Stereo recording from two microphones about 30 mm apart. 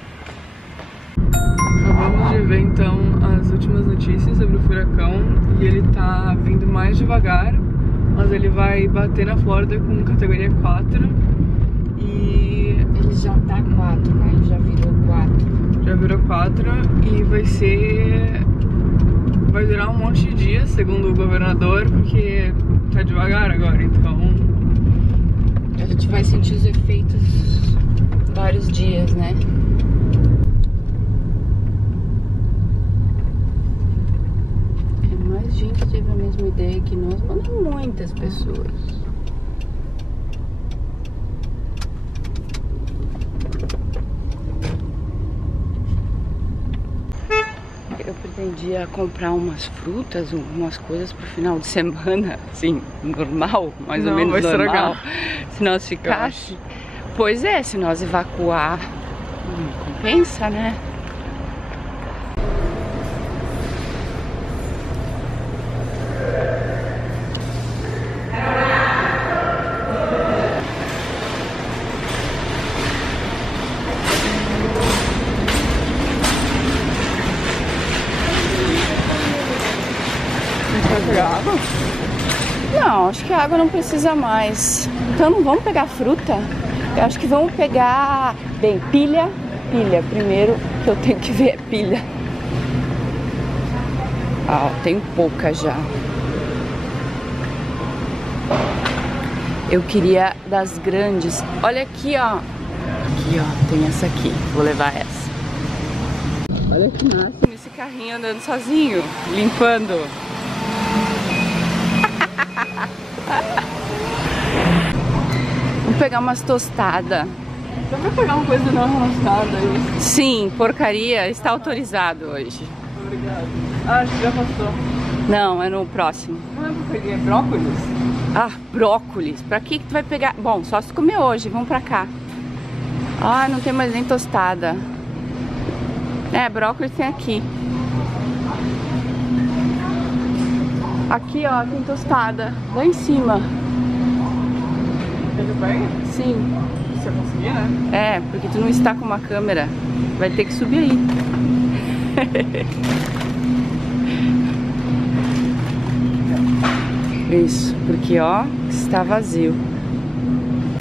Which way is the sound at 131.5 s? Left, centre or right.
Centre.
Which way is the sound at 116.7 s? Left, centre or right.
Centre.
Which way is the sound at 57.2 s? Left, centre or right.
Left.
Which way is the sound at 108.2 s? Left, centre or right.
Centre.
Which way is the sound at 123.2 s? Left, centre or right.
Centre.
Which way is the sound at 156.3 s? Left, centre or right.
Centre.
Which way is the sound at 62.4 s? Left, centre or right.
Centre.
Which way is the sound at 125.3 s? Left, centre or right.
Right.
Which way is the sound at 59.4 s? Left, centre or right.
Right.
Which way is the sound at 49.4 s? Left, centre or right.
Left.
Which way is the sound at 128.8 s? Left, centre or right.
Right.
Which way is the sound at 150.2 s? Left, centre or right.
Centre.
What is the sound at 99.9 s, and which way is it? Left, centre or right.
Speech, right.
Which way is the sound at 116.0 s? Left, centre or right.
Right.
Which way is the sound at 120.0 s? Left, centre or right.
Centre.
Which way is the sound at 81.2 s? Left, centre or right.
Left.